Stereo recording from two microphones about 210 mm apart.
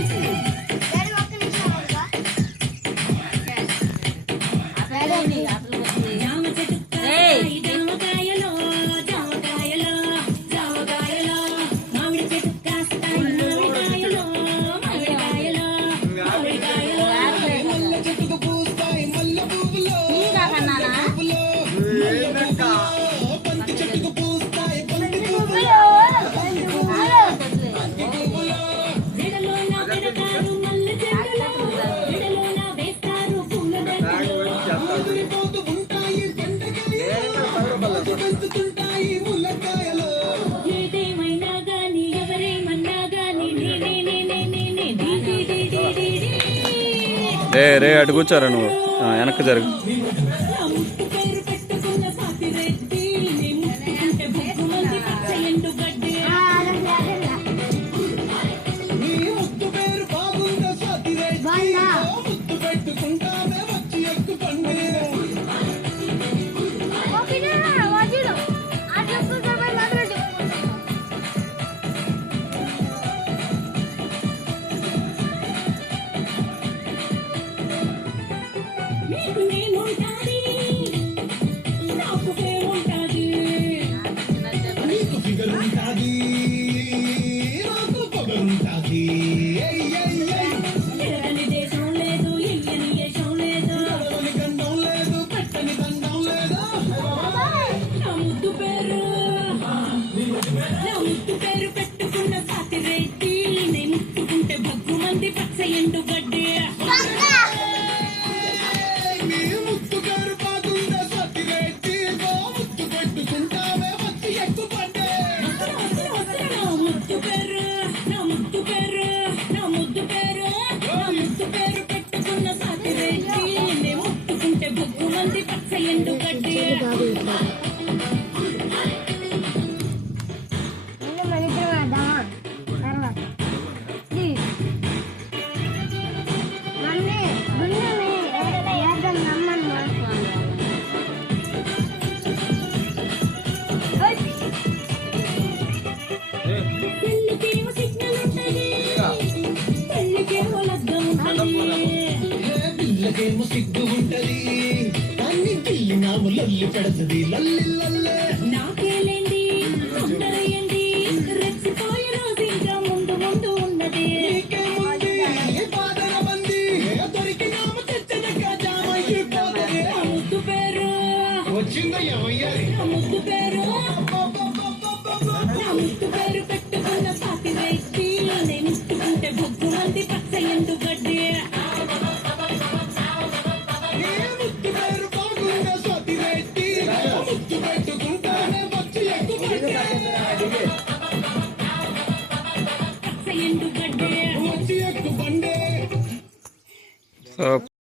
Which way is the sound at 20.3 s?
50° right (ahead or behind).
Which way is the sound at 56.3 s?
35° right (ahead or behind).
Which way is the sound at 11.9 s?
35° right (ahead or behind).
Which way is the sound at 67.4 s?
45° right (ahead or behind).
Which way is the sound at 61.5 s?
40° right (ahead or behind).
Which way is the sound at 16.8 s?
50° right (ahead or behind).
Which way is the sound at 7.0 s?
50° right (ahead or behind).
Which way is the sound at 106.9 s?
5° left (ahead or behind).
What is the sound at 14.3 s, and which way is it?
Music, 40° right (ahead or behind).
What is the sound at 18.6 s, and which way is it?
Music, 40° right (ahead or behind).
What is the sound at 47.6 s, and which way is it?
Speech, 5° right (ahead or behind).